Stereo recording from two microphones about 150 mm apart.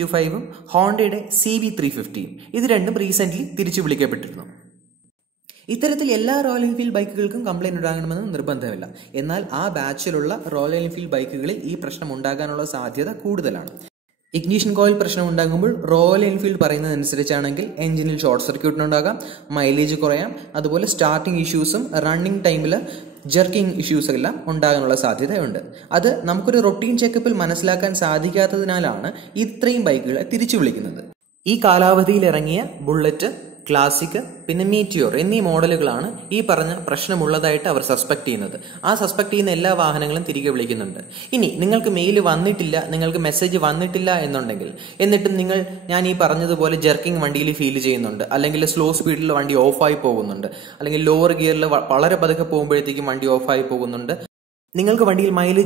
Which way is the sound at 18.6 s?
40° right (ahead or behind).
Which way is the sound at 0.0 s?
40° right (ahead or behind).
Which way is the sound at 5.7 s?
35° right (ahead or behind).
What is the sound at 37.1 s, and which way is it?
A man's voice, 40° right (ahead or behind).